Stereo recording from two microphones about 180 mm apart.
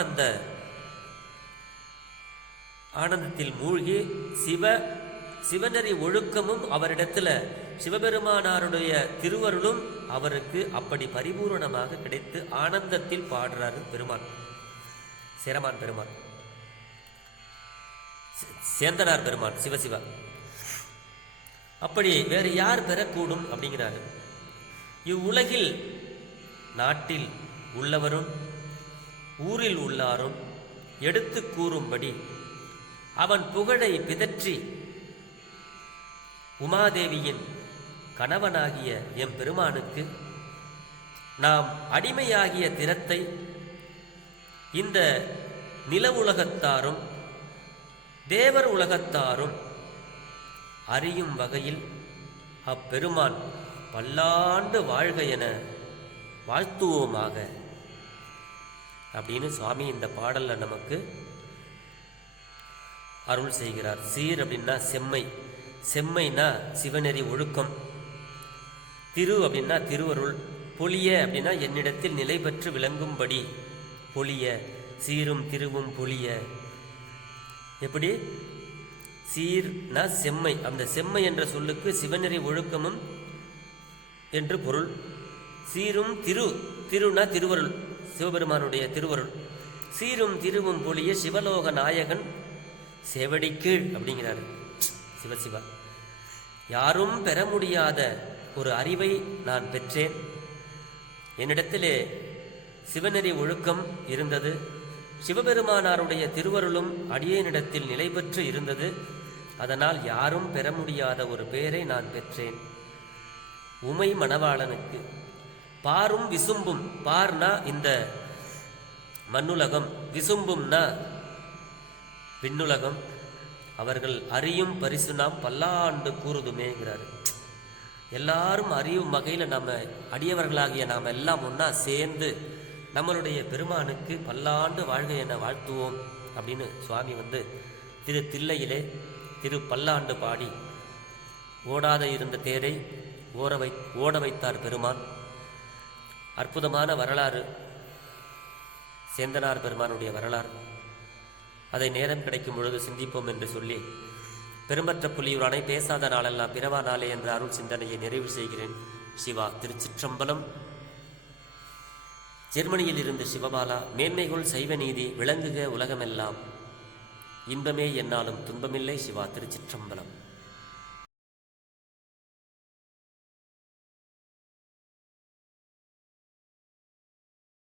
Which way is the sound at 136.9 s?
30° right (ahead or behind).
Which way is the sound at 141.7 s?
25° right (ahead or behind).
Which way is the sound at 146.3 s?
30° right (ahead or behind).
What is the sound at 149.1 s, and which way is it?
A man's voice, 25° right (ahead or behind).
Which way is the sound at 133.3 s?
35° right (ahead or behind).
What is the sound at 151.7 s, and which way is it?
A man's voice, 25° right (ahead or behind).